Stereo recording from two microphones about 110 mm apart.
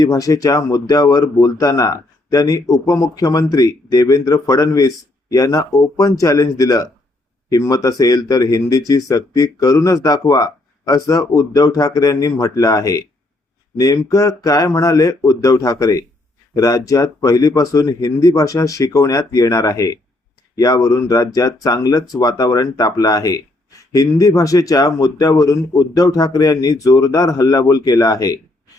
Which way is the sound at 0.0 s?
35° left (ahead or behind).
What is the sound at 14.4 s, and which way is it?
Speech, 35° left (ahead or behind).